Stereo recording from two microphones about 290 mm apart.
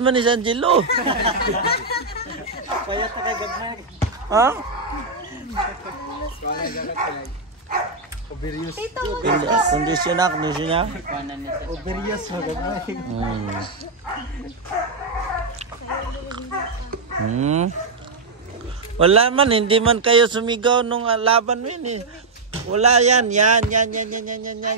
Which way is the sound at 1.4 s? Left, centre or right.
Left.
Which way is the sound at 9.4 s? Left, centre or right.
Right.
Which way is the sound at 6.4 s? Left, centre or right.
Left.